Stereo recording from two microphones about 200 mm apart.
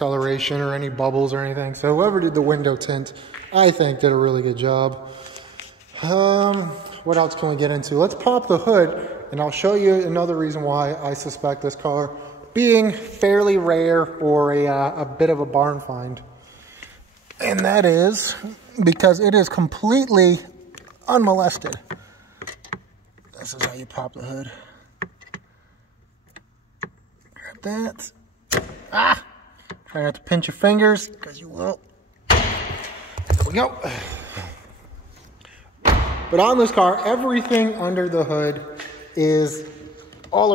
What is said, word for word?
coloration or any bubbles or anything. So whoever did the window tint, I think did a really good job. Um, what else can we get into? Let's pop the hood and I'll show you another reason why I suspect this car being fairly rare or a, uh, a bit of a barn find. And that is because it is completely unmolested. This is how you pop the hood. Grab that. Ah! Try not to pinch your fingers, because you will. There we go. But on this car, everything under the hood is all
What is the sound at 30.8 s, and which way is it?
Speech, 10° right (ahead or behind).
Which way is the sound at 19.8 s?
15° right (ahead or behind).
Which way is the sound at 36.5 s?
5° left (ahead or behind).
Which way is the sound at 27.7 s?
10° right (ahead or behind).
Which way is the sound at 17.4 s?
10° right (ahead or behind).